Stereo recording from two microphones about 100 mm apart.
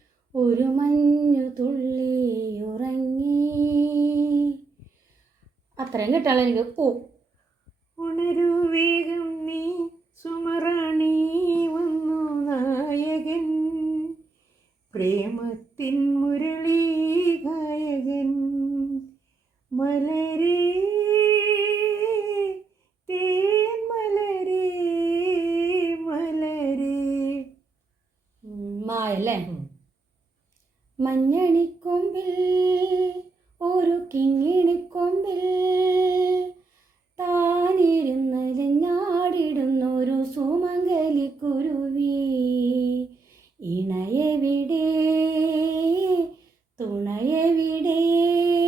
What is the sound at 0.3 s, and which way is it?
Speech, 25° right (ahead or behind).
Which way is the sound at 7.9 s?
25° left (ahead or behind).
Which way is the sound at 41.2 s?
30° right (ahead or behind).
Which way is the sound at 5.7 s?
30° right (ahead or behind).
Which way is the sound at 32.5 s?
35° right (ahead or behind).